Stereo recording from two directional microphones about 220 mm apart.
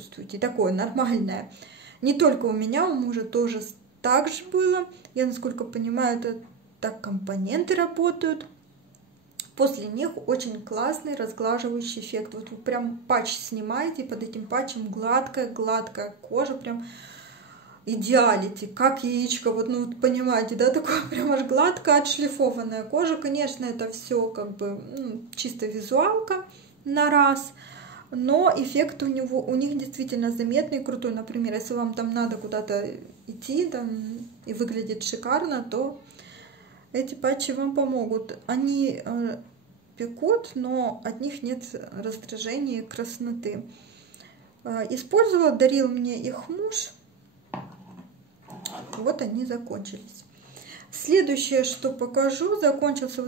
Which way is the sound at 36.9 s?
50° right (ahead or behind).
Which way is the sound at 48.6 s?
50° right (ahead or behind).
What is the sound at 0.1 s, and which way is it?
Speech, 45° right (ahead or behind).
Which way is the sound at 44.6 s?
50° right (ahead or behind).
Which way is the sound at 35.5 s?
50° right (ahead or behind).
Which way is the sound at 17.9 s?
50° right (ahead or behind).